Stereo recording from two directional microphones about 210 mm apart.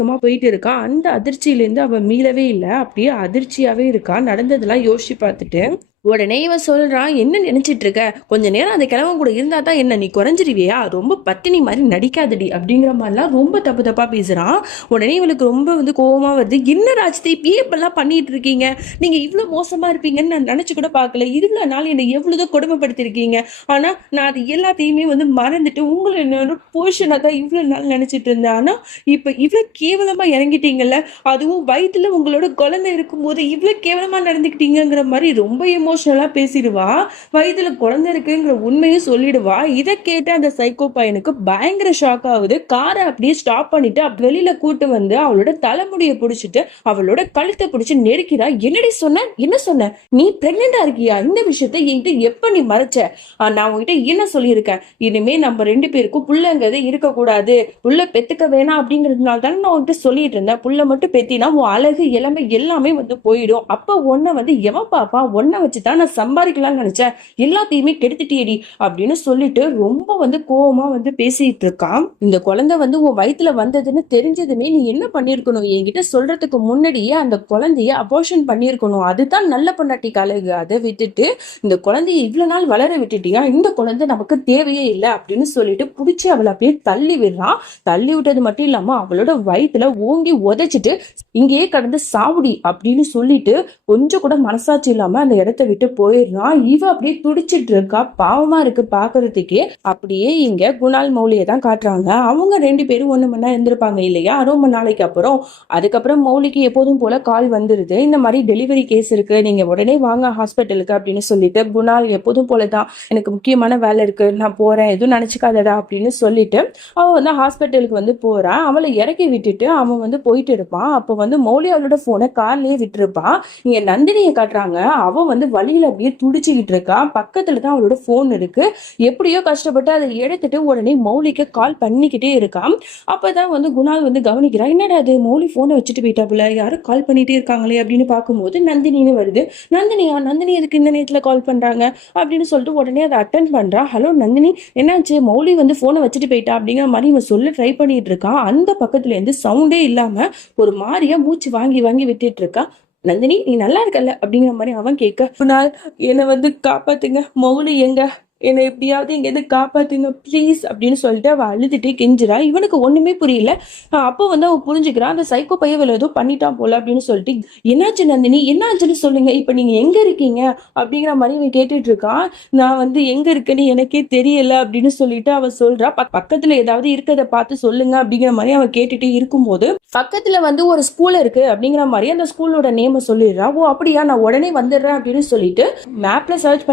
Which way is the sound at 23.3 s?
30° left (ahead or behind).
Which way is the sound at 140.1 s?
25° left (ahead or behind).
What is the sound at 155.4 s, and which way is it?
A woman's voice, 15° left (ahead or behind).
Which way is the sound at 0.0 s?
50° left (ahead or behind).